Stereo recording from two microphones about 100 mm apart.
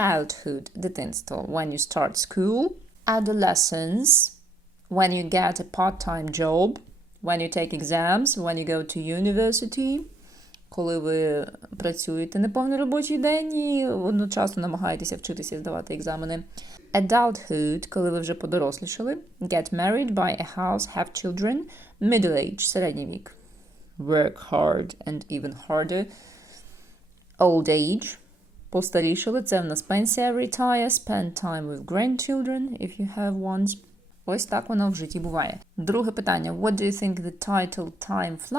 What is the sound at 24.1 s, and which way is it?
Speech, 45° right (ahead or behind).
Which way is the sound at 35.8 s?
25° right (ahead or behind).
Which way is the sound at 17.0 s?
30° right (ahead or behind).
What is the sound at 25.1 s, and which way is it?
A woman's voice, 30° right (ahead or behind).